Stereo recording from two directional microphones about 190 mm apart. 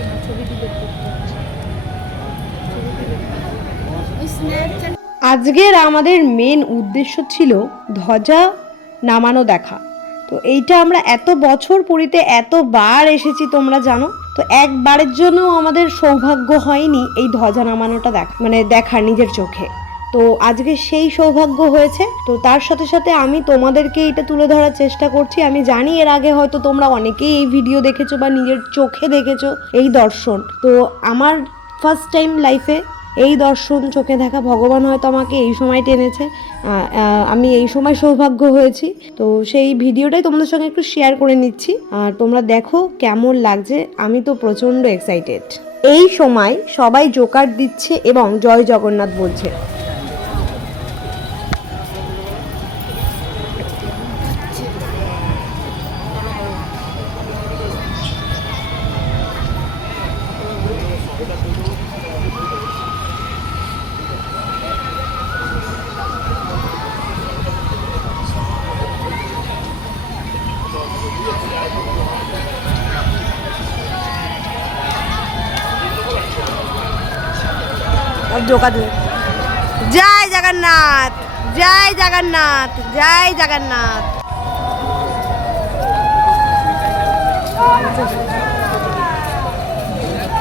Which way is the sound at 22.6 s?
35° left (ahead or behind).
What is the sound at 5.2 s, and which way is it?
A woman's voice, 40° left (ahead or behind).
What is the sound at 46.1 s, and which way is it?
A woman's voice, 10° left (ahead or behind).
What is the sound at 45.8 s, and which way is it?
Speech, 20° left (ahead or behind).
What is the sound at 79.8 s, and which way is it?
A woman's voice, centre (ahead or behind).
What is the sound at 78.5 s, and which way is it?
A woman's voice, centre (ahead or behind).